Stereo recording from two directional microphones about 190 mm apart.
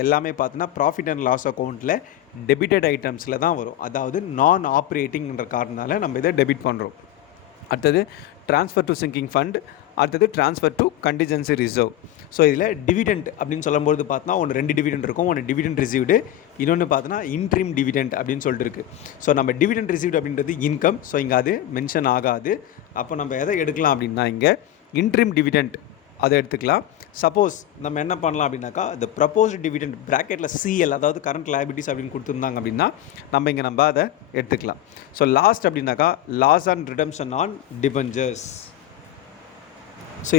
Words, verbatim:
எல்லாமே பார்த்தோன்னா profit and loss அக்கௌண்ட்டில் டெபிட்டட் ஐட்டம்ஸில் தான் வரும். அதாவது நான் ஆப்ரேட்டிங்ன்ற காரணத்தால் நம்ம இதை டெபிட் பண்ணுறோம். அடுத்தது ட்ரான்ஸ்ஃபர் டு சிங்கிங் ஃபண்ட், அடுத்தது transfer to contingency reserve. So இதில் டிவிடெண்ட் அப்படின்னு சொல்லும்போது பார்த்தோன்னா ஒன்று ரெண்டு டிவிடெண்ட் இருக்கும். ஒன்று டிவிடெண்ட் ரிசீவ்டு, இன்னொன்று பார்த்தோன்னா இன்ட்ரீம் டிவிடெண்ட் அப்படின்னு சொல்லிட்டு இருக்குது. ஸோ நம்ம டிவிடெண்ட் ரிசீவ்டு அப்படின்றது இன்கம். ஸோ இங்கே அது மென்ஷன் ஆகாது. அப்போ நம்ம எதை எடுக்கலாம் அப்படின்னா இங்கே இன்ட்ரீம் டிவிடெண்ட் அதை எடுத்துக்கலாம். சப்போஸ் நம்ம என்ன பண்ணலாம் அப்படின்னாக்கா இந்த ப்ரப்போஸ்டு டிவிடெண்ட் ப்ராக்கெட்டில் சிஎல் அதாவது கரண்ட் லைபிலிட்டிஸ் அப்படின்னு கொடுத்துருந்தாங்க அப்படின்னா நம்ம இங்கே நம்ம அதை எடுத்துக்கலாம். ஸோ லாஸ்ட் அப்படின்னாக்கா loss on redemption on debentures.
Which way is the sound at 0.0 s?
50° left (ahead or behind).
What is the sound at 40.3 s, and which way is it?
Speech, 40° left (ahead or behind).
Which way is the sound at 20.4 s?
45° left (ahead or behind).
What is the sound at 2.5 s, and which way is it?
A man's voice, 55° left (ahead or behind).